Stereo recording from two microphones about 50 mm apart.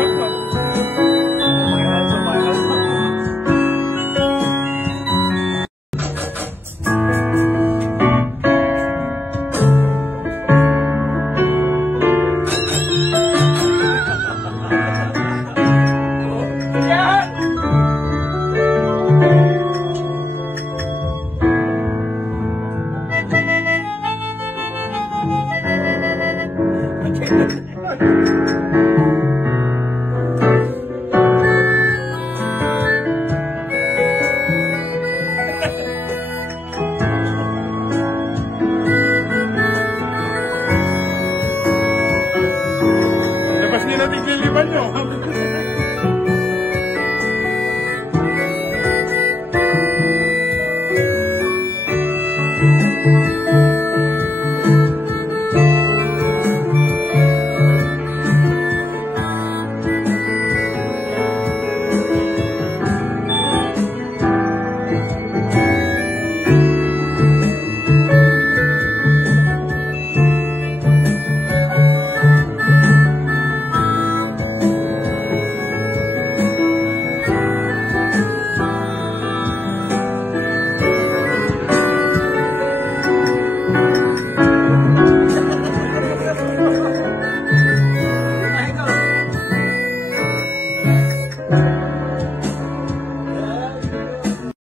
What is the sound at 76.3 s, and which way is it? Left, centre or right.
Music, right.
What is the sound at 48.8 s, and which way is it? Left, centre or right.
Music, right.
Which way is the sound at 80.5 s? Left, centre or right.
Right.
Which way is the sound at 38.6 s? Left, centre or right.
Right.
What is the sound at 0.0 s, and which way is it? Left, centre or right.
Music, right.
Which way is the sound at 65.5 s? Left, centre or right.
Right.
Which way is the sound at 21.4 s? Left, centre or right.
Right.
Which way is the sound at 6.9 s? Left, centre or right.
Right.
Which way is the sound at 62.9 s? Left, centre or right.
Right.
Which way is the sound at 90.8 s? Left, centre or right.
Right.